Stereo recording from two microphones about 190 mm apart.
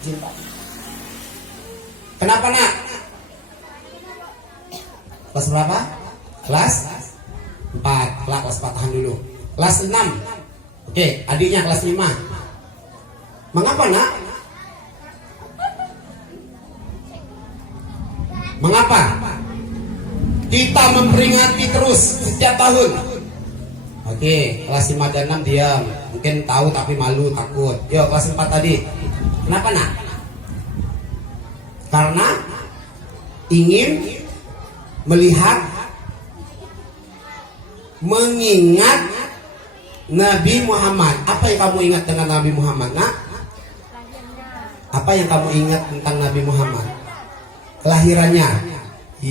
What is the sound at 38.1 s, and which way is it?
Speech, 35° right (ahead or behind).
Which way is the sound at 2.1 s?
35° right (ahead or behind).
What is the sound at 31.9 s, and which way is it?
Speech, 30° right (ahead or behind).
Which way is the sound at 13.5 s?
35° right (ahead or behind).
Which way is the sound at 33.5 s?
35° right (ahead or behind).